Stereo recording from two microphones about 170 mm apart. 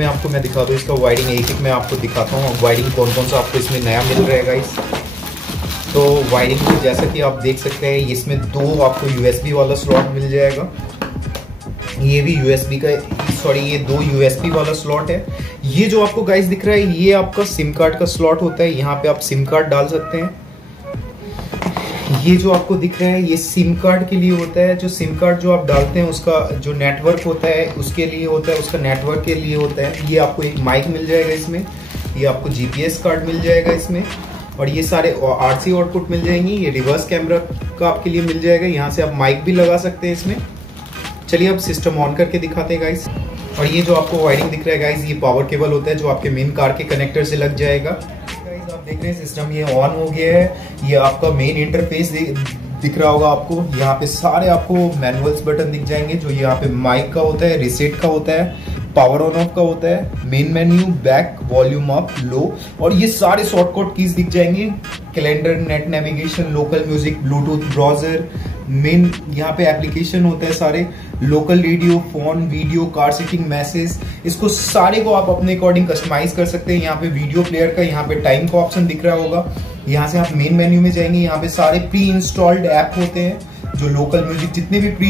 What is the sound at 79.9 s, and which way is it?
A man's voice, 15° right (ahead or behind).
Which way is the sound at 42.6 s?
Centre (ahead or behind).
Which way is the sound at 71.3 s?
10° right (ahead or behind).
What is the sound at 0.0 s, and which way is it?
Speech, centre (ahead or behind).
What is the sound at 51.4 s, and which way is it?
Speech, 15° right (ahead or behind).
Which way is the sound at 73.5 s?
15° right (ahead or behind).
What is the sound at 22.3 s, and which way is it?
Speech, 10° left (ahead or behind).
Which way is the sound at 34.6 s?
10° right (ahead or behind).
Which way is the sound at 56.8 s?
Centre (ahead or behind).